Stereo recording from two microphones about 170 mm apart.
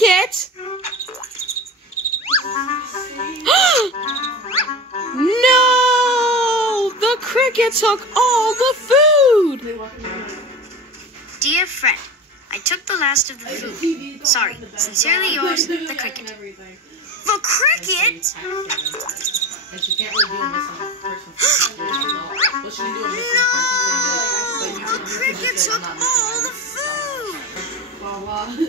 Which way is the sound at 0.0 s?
Centre (ahead or behind).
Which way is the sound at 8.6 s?
Centre (ahead or behind).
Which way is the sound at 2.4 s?
35° left (ahead or behind).